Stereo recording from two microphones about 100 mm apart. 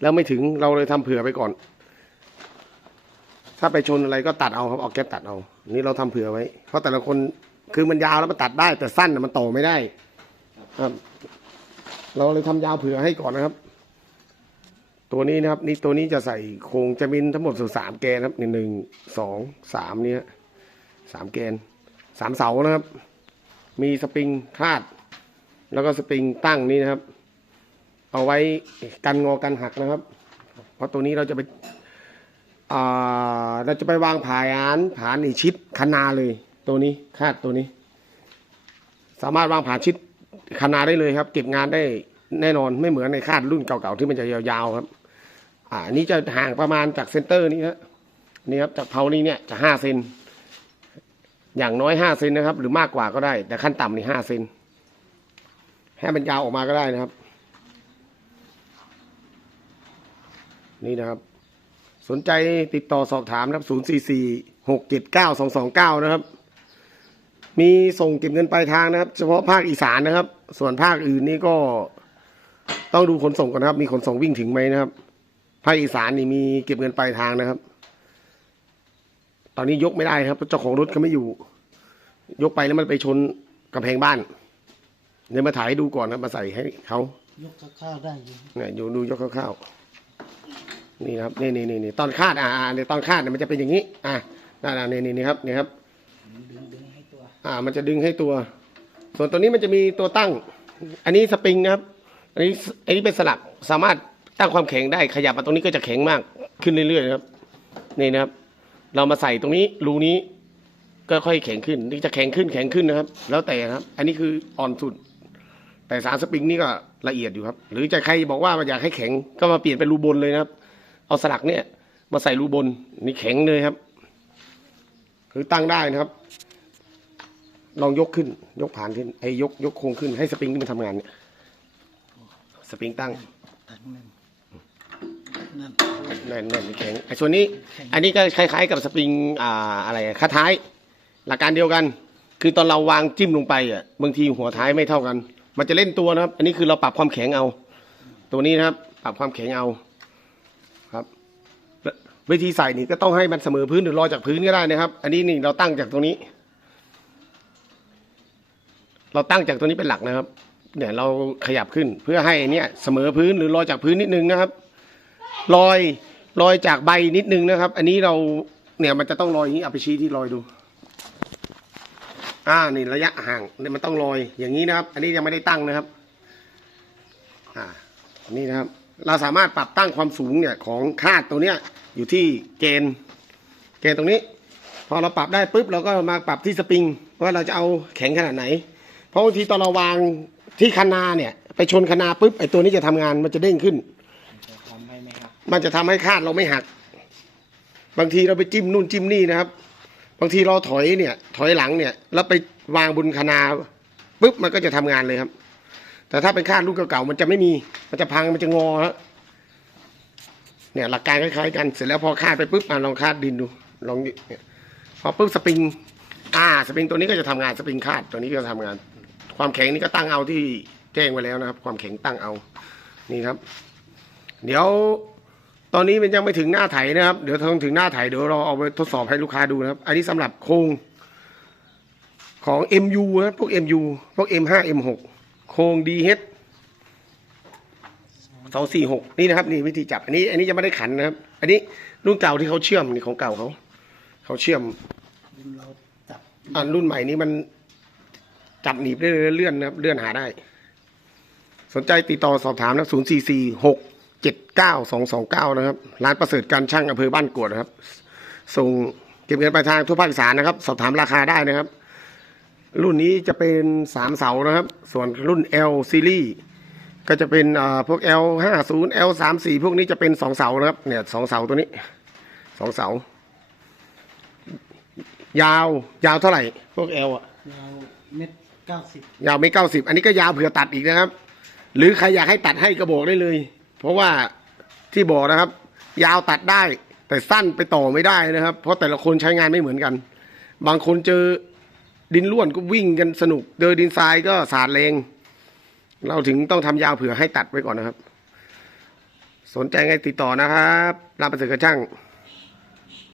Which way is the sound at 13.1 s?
25° right (ahead or behind).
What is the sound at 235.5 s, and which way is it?
A man's voice, 20° right (ahead or behind).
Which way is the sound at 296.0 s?
55° right (ahead or behind).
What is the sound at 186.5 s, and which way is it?
A man's voice, 15° right (ahead or behind).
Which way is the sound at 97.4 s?
10° right (ahead or behind).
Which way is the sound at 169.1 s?
20° right (ahead or behind).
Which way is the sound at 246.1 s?
20° right (ahead or behind).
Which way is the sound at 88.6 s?
10° right (ahead or behind).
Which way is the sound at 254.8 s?
50° right (ahead or behind).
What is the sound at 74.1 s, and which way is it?
Speech, 20° right (ahead or behind).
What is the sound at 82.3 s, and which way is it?
Speech, 10° right (ahead or behind).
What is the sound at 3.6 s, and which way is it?
Speech, 15° right (ahead or behind).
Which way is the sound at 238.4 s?
15° right (ahead or behind).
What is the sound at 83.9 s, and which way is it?
Speech, 25° right (ahead or behind).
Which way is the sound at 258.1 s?
30° right (ahead or behind).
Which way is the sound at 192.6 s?
25° left (ahead or behind).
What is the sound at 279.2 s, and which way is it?
Speech, 45° right (ahead or behind).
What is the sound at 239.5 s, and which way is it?
A man's voice, 30° right (ahead or behind).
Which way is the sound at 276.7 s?
90° right.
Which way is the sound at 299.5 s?
30° right (ahead or behind).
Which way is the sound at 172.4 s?
20° right (ahead or behind).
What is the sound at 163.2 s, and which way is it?
A man's voice, 10° right (ahead or behind).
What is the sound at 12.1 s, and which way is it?
Speech, 60° right (ahead or behind).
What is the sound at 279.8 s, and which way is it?
A man's voice, 40° right (ahead or behind).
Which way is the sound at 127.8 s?
20° right (ahead or behind).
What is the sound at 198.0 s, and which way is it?
Speech, 30° right (ahead or behind).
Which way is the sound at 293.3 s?
40° right (ahead or behind).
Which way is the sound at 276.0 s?
25° right (ahead or behind).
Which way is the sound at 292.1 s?
75° right (ahead or behind).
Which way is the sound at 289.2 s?
45° right (ahead or behind).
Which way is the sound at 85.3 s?
15° right (ahead or behind).